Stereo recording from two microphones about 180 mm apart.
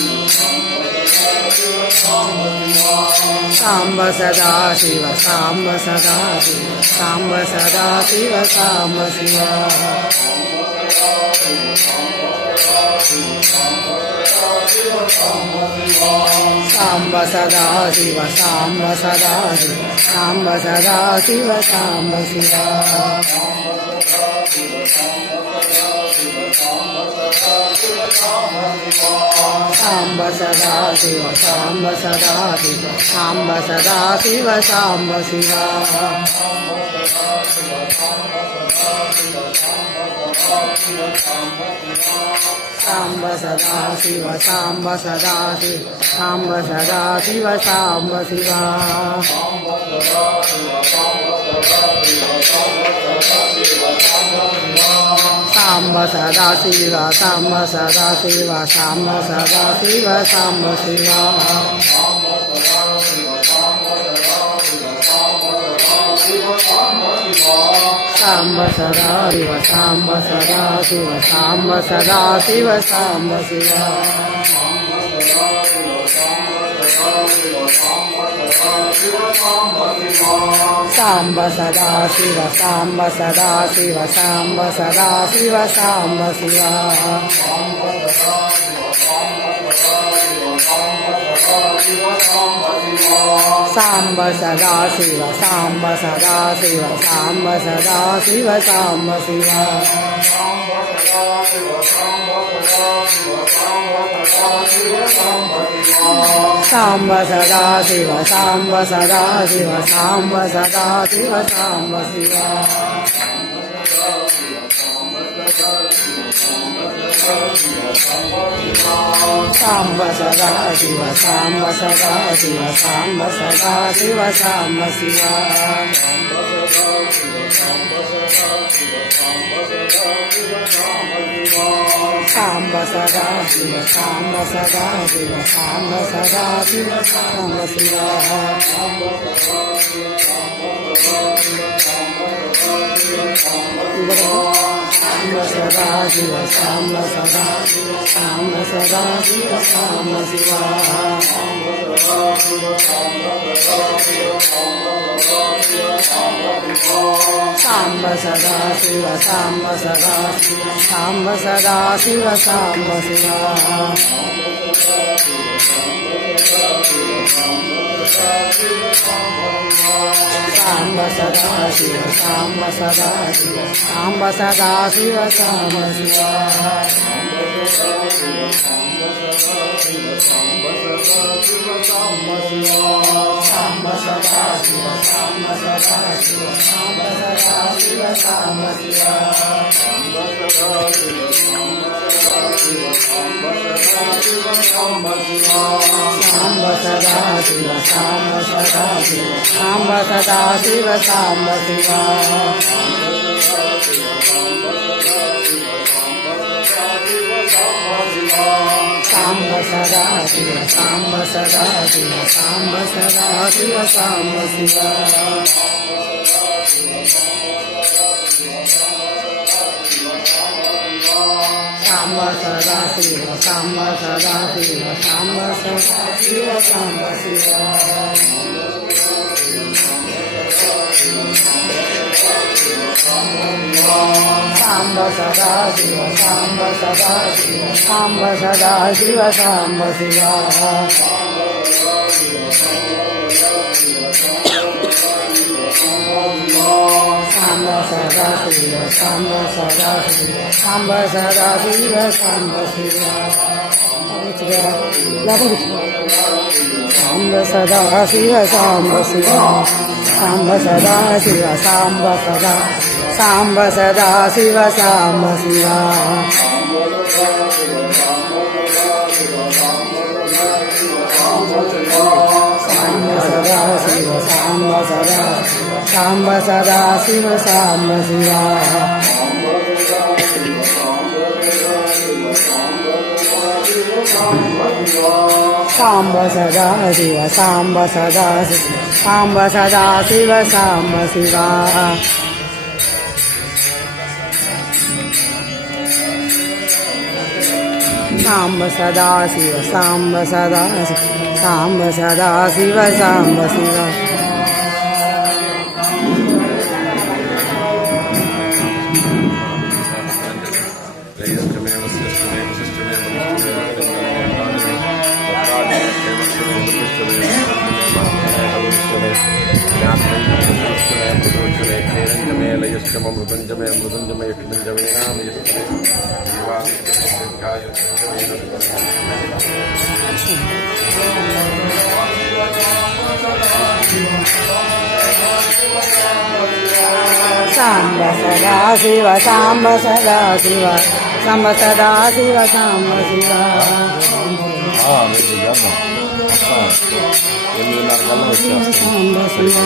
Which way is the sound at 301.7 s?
15° left (ahead or behind).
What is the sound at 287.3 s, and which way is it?
Jingle bell, centre (ahead or behind).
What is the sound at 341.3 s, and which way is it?
Music, 5° right (ahead or behind).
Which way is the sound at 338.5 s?
Centre (ahead or behind).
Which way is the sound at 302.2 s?
Centre (ahead or behind).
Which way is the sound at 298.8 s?
10° right (ahead or behind).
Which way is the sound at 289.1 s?
10° right (ahead or behind).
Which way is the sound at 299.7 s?
Centre (ahead or behind).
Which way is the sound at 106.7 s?
Centre (ahead or behind).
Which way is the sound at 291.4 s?
10° right (ahead or behind).